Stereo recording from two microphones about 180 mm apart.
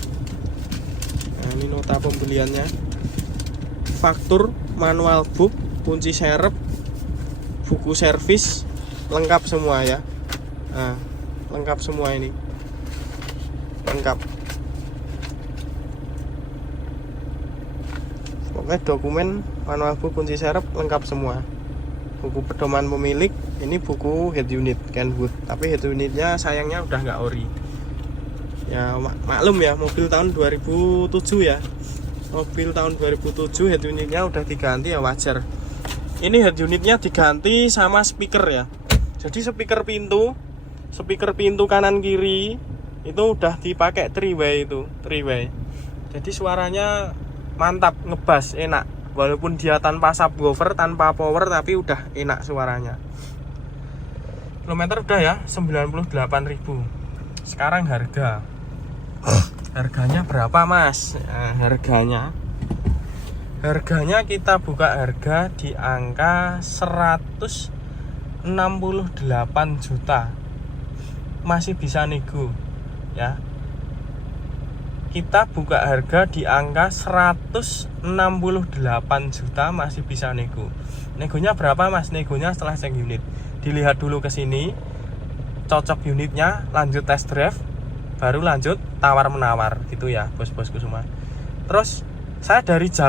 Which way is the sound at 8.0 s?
30° right (ahead or behind).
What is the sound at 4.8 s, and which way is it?
Speech, 30° right (ahead or behind).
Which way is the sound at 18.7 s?
20° right (ahead or behind).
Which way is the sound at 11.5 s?
25° right (ahead or behind).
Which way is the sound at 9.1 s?
20° right (ahead or behind).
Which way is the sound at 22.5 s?
15° right (ahead or behind).